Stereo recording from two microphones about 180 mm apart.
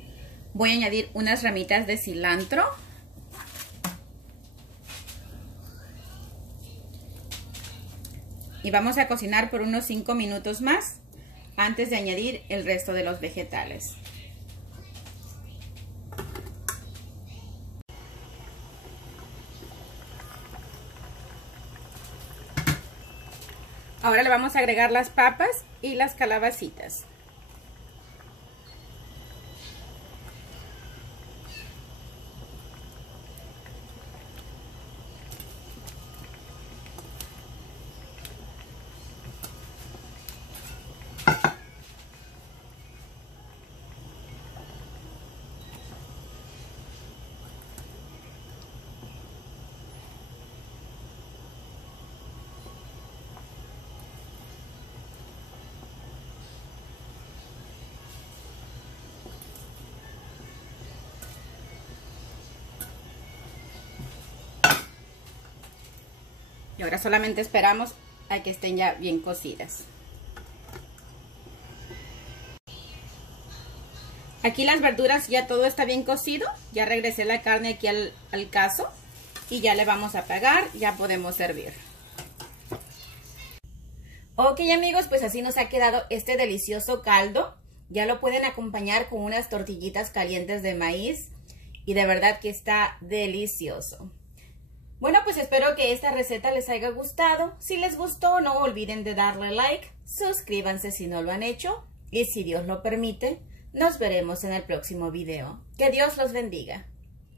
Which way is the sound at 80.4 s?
50° right (ahead or behind).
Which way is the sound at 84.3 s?
50° right (ahead or behind).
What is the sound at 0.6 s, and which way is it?
Speech, 55° right (ahead or behind).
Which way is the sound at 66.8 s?
75° right (ahead or behind).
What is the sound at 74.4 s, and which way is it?
A woman's voice, 50° right (ahead or behind).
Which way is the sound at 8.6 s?
60° right (ahead or behind).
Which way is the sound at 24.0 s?
80° right.